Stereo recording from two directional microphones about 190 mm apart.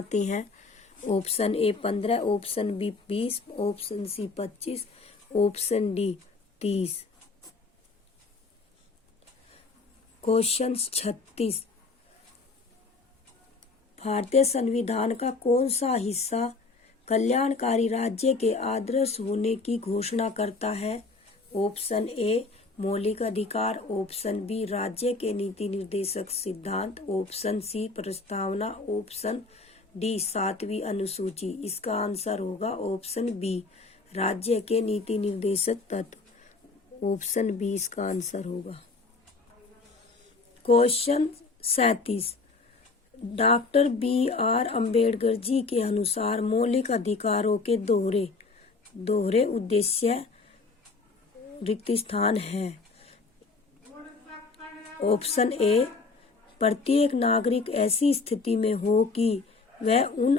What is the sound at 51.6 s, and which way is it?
Speech, 30° left (ahead or behind).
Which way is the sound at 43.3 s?
30° left (ahead or behind).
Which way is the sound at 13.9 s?
35° left (ahead or behind).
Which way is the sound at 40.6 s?
30° left (ahead or behind).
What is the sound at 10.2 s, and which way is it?
Speech, 30° left (ahead or behind).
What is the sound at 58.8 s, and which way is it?
Speech, 50° left (ahead or behind).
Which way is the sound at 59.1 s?
30° left (ahead or behind).